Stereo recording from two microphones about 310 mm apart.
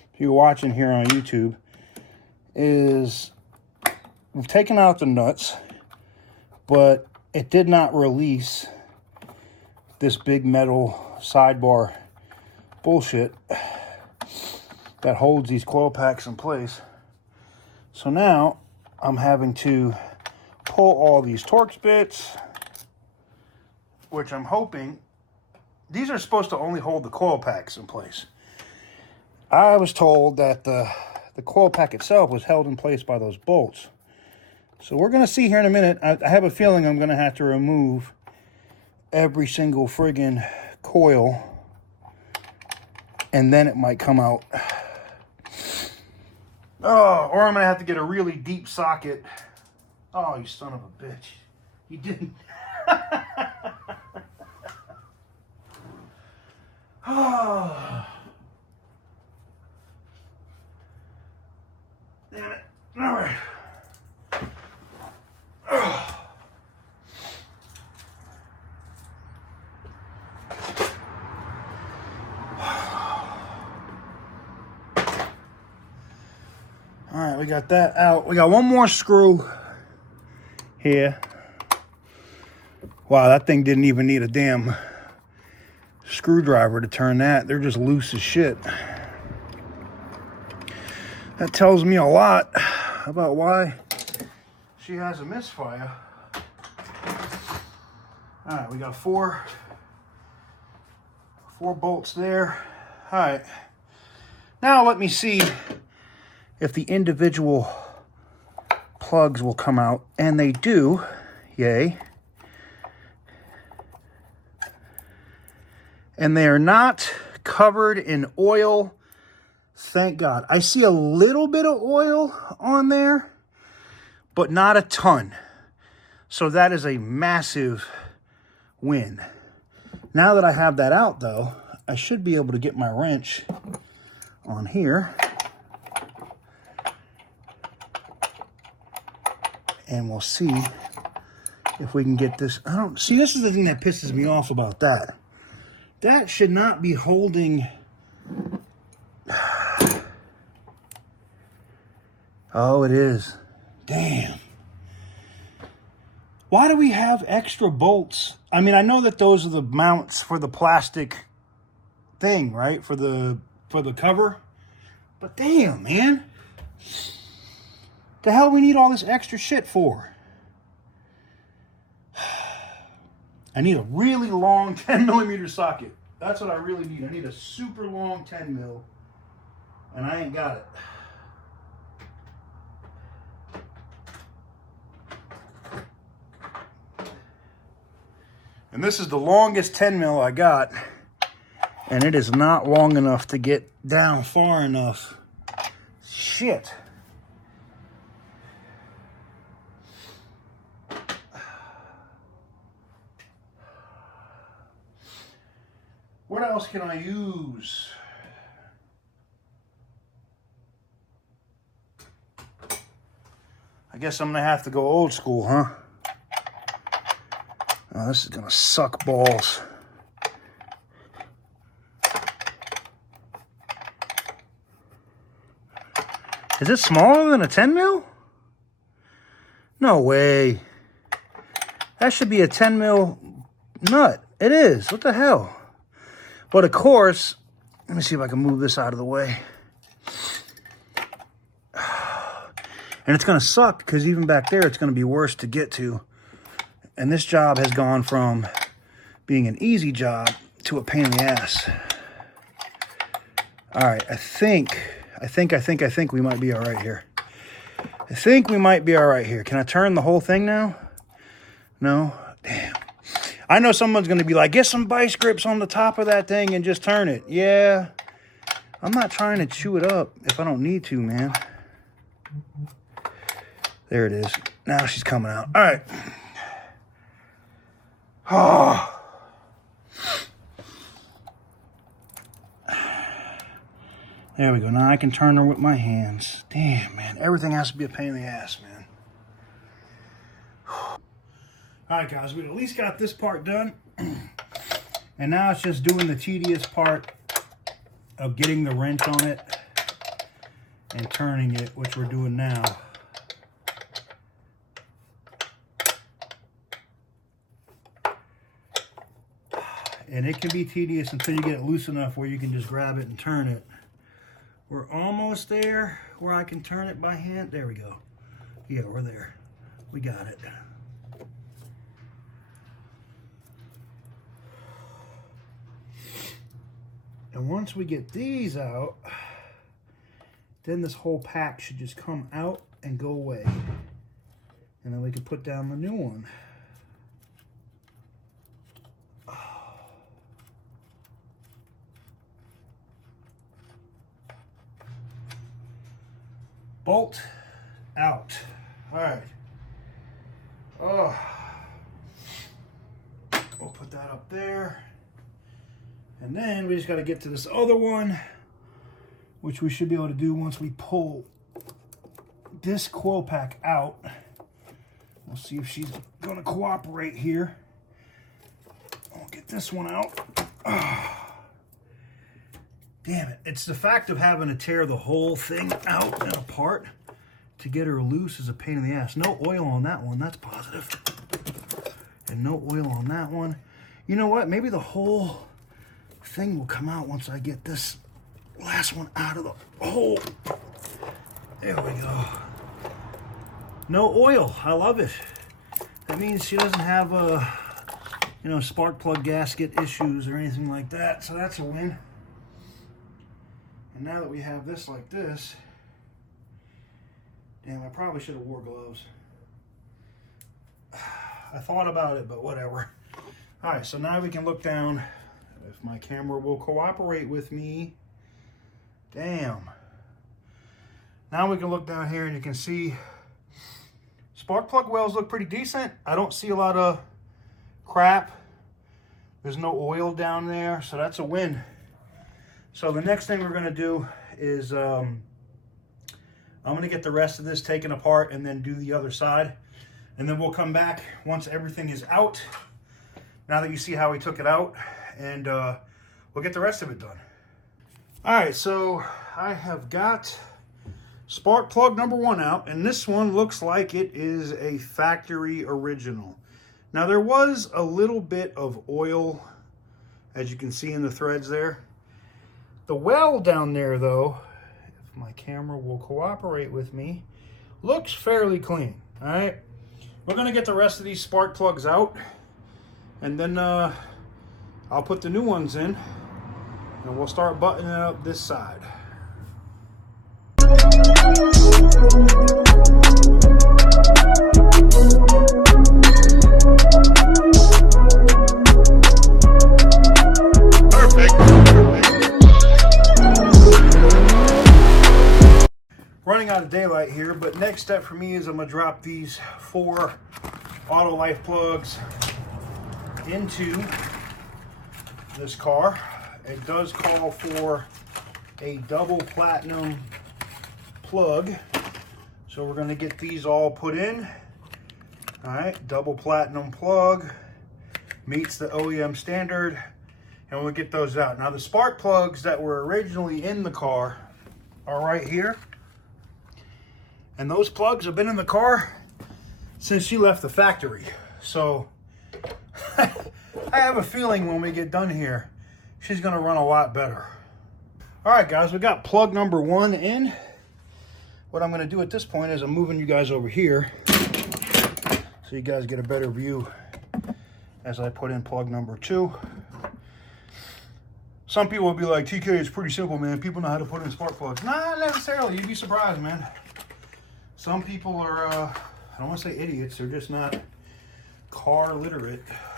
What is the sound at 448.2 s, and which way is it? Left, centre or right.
A man's voice, centre.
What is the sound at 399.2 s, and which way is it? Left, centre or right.
Chopping, left.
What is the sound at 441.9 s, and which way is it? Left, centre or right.
Speech, left.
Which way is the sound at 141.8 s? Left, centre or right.
Centre.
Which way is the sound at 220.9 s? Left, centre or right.
Centre.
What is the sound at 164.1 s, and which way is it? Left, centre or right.
A man's voice, right.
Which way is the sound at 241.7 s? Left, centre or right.
Centre.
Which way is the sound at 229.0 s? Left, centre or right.
Centre.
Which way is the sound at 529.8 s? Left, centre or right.
Left.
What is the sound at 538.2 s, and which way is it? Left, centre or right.
Speech, centre.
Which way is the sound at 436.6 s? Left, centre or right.
Centre.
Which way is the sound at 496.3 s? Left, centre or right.
Centre.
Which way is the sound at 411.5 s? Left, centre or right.
Left.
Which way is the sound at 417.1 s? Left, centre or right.
Centre.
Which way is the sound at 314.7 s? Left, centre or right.
Left.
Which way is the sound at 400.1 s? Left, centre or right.
Left.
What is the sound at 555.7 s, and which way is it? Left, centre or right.
Speech, centre.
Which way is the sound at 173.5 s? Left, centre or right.
Right.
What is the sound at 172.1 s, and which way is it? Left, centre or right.
Gasp, right.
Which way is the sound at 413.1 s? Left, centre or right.
Centre.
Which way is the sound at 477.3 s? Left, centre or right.
Centre.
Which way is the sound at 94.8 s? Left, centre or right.
Centre.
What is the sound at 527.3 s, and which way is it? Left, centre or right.
Speech, centre.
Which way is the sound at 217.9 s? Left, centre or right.
Centre.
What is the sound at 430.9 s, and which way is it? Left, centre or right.
Speech, centre.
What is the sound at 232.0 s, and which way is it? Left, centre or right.
Speech, centre.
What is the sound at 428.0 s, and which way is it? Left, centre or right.
Speech, centre.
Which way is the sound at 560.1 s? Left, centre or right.
Left.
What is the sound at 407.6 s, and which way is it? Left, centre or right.
Speech, left.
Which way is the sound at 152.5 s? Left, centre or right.
Centre.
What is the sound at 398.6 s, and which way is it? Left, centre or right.
Speech, left.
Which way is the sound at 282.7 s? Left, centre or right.
Centre.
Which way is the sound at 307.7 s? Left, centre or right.
Centre.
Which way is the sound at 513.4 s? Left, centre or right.
Centre.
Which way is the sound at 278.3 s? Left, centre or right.
Centre.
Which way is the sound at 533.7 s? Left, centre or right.
Centre.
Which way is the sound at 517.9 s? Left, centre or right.
Left.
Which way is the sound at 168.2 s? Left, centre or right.
Centre.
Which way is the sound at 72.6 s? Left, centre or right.
Centre.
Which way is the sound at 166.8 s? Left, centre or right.
Centre.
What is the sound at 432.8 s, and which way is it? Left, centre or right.
Speech, centre.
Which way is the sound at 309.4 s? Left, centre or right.
Centre.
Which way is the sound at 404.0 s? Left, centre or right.
Left.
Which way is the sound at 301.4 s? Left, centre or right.
Centre.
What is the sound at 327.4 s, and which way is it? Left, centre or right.
Speech, centre.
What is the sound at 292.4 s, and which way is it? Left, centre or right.
Speech, left.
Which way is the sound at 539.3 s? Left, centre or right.
Centre.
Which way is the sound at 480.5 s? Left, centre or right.
Centre.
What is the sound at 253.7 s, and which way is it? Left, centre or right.
Speech, centre.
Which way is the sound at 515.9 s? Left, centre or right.
Centre.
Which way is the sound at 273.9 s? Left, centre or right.
Centre.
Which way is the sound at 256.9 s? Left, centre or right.
Centre.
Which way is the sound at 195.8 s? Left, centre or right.
Centre.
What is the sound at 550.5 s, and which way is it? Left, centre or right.
Gasp, centre.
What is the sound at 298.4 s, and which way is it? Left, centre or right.
Mechanisms, centre.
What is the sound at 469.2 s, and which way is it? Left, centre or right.
Speech, centre.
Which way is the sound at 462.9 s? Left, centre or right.
Centre.